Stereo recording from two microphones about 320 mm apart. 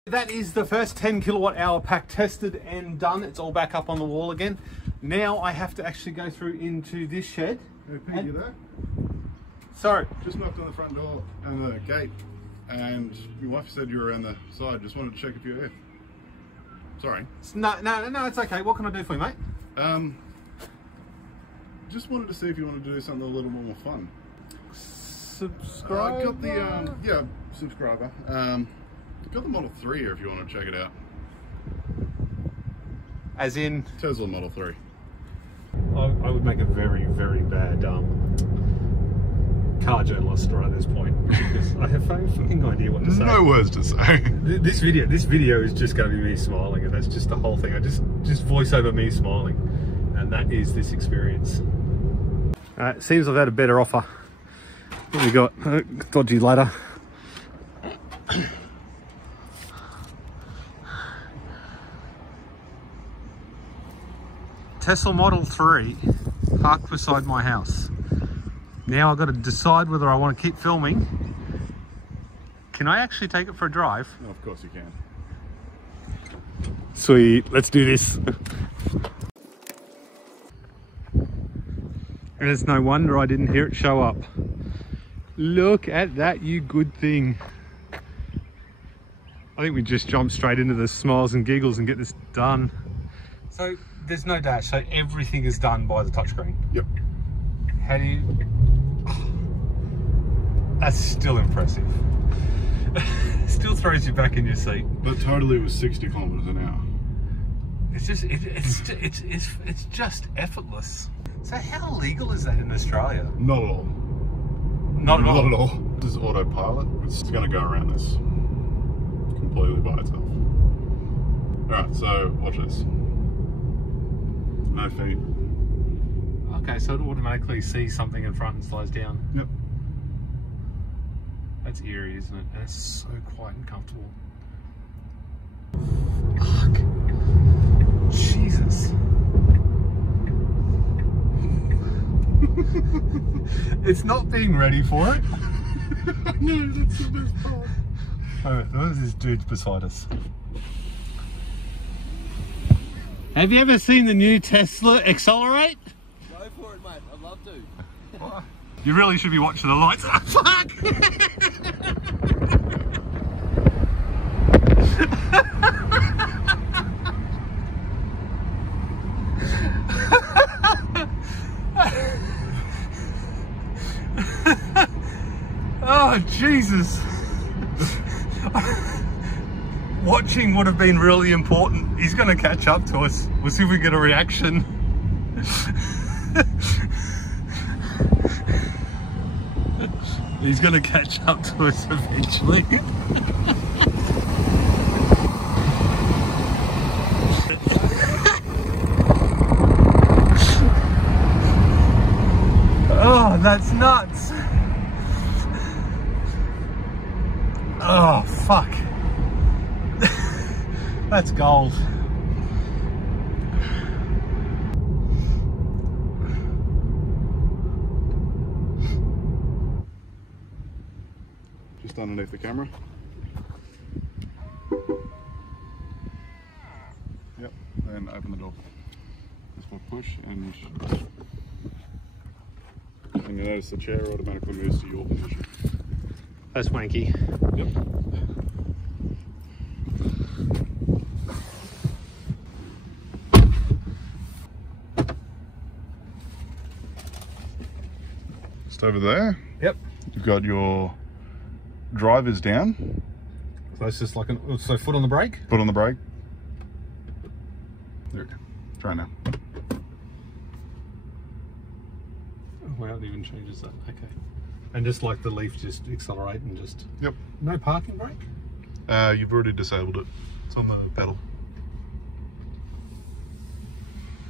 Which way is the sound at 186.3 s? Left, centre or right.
Centre.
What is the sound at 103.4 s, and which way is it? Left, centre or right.
Speech, centre.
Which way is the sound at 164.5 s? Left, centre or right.
Centre.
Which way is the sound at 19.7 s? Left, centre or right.
Left.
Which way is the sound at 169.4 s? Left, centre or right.
Centre.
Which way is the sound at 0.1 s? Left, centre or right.
Centre.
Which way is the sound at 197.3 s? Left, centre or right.
Centre.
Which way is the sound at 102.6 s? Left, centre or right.
Centre.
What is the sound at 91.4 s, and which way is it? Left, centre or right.
Speech, centre.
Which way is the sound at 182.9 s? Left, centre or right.
Centre.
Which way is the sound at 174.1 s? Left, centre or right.
Centre.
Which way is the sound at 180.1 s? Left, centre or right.
Centre.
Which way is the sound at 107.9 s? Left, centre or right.
Centre.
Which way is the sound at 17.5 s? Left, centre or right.
Centre.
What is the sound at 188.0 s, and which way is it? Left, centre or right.
Crow, centre.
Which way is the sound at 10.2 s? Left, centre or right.
Left.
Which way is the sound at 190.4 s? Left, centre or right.
Centre.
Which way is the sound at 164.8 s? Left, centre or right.
Centre.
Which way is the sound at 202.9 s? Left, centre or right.
Centre.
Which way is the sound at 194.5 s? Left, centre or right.
Centre.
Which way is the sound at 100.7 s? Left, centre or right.
Centre.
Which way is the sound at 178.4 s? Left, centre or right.
Centre.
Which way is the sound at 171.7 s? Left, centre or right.
Centre.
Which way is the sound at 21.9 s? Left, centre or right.
Left.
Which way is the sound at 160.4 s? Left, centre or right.
Centre.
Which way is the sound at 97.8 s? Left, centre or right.
Centre.